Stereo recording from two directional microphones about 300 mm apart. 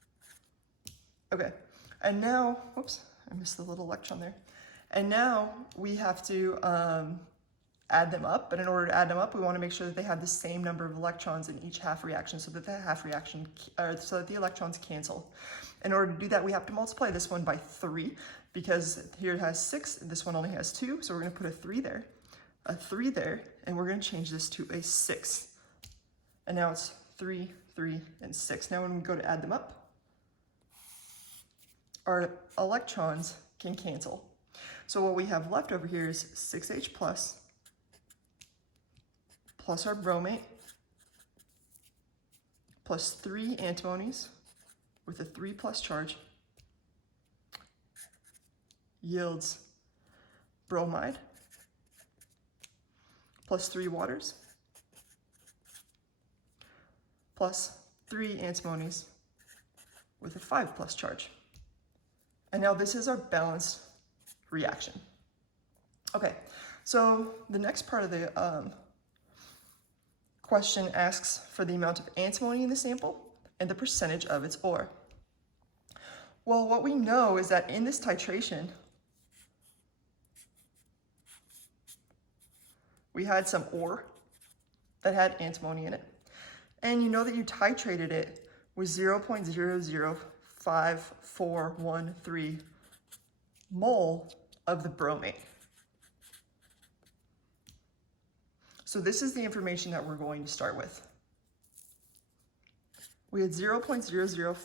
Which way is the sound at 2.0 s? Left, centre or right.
Centre.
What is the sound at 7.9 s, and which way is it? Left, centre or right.
A woman's voice, centre.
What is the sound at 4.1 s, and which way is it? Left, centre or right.
Speech, right.